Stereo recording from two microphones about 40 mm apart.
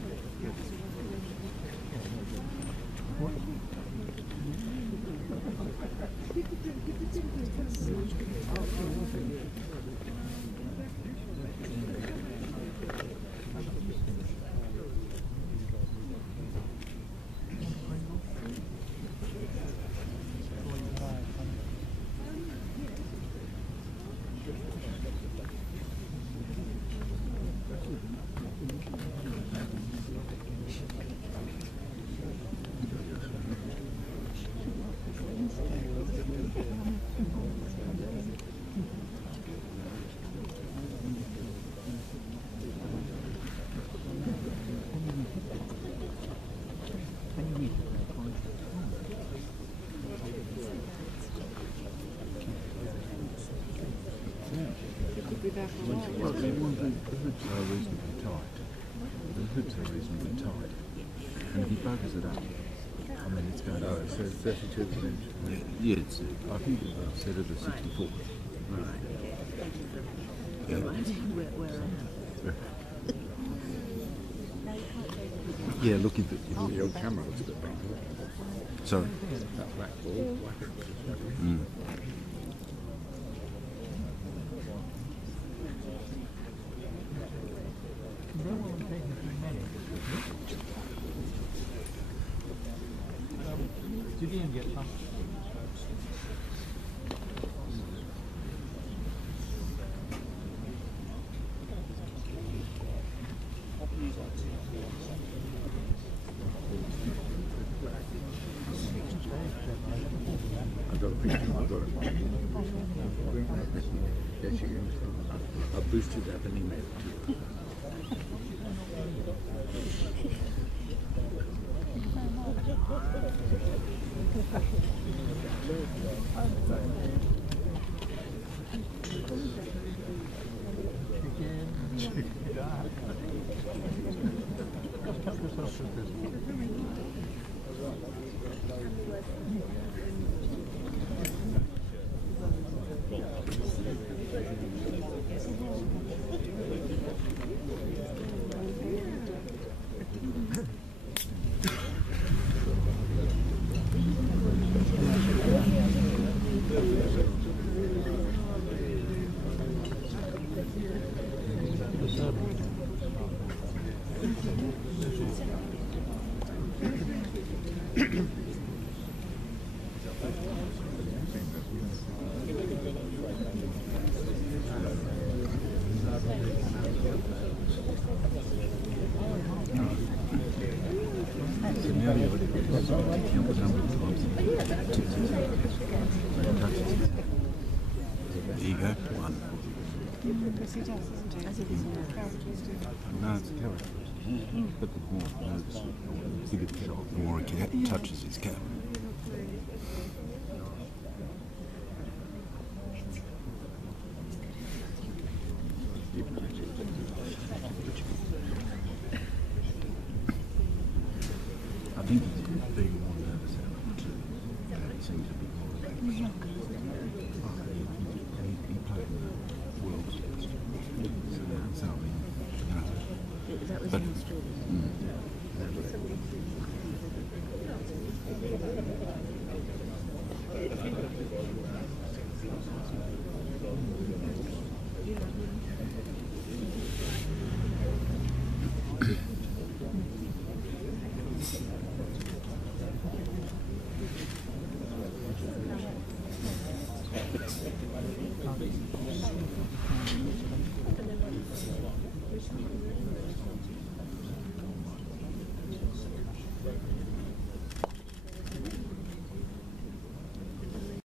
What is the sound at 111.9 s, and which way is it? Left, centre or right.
Vehicle, left.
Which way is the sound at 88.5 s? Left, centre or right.
Left.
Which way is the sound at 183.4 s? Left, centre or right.
Centre.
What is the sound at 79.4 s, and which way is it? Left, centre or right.
Speech, centre.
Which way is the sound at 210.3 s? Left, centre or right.
Centre.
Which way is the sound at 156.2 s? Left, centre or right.
Centre.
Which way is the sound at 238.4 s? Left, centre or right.
Centre.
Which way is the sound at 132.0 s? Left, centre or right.
Left.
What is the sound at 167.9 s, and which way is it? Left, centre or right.
Speech, left.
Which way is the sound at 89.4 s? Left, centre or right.
Left.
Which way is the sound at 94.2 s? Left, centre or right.
Left.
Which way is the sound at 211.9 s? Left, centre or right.
Centre.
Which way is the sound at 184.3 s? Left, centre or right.
Left.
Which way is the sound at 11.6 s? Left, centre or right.
Left.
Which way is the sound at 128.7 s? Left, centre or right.
Left.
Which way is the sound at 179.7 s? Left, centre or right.
Centre.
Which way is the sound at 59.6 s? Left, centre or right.
Centre.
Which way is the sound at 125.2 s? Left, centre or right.
Left.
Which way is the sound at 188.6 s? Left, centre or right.
Centre.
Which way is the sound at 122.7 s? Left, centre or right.
Left.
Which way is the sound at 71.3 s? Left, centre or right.
Centre.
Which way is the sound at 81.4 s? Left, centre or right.
Centre.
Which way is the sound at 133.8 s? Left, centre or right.
Left.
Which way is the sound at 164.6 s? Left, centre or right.
Centre.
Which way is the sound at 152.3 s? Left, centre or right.
Left.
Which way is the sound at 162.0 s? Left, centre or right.
Centre.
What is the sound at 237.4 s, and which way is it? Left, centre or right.
Vehicle, centre.